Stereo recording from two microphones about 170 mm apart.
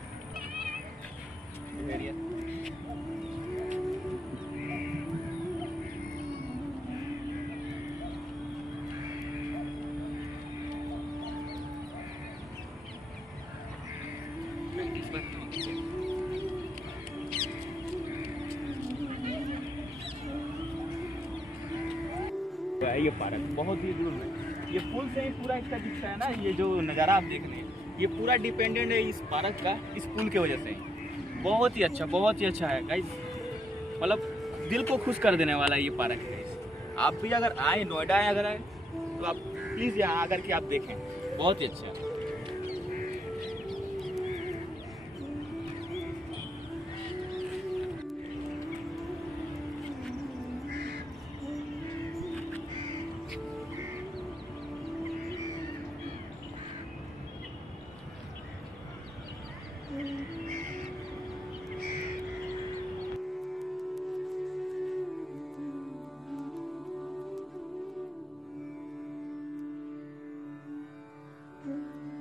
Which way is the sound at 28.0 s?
70° right (ahead or behind).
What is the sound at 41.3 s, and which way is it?
Speech, 30° right (ahead or behind).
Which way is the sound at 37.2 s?
10° left (ahead or behind).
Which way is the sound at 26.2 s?
5° right (ahead or behind).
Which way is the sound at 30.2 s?
Centre (ahead or behind).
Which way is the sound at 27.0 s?
20° right (ahead or behind).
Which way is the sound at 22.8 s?
45° left (ahead or behind).